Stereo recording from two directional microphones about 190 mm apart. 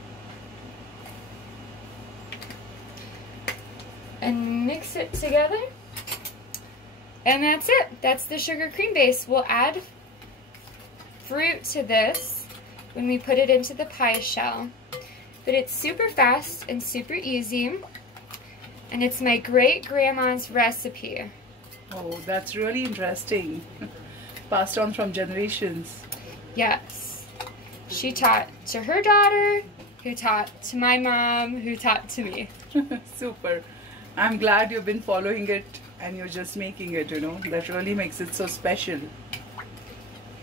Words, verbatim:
and mix it together. And that's it. That's the sugar cream base. We'll add fruit to this when we put it into the pie shell. But it's super fast and super easy. And it's my great-grandma's recipe. Oh, that's really interesting. Passed on from generations. Yes. She taught to her daughter, who taught to my mom, who taught to me. Super. I'm glad you've been following it and you're just making it, you know. That really makes it so special.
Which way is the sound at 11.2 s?
50° left (ahead or behind).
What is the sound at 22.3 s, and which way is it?
Speech, 10° right (ahead or behind).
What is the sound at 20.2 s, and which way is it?
A woman's voice, 50° left (ahead or behind).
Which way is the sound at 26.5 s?
50° left (ahead or behind).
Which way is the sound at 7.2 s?
45° left (ahead or behind).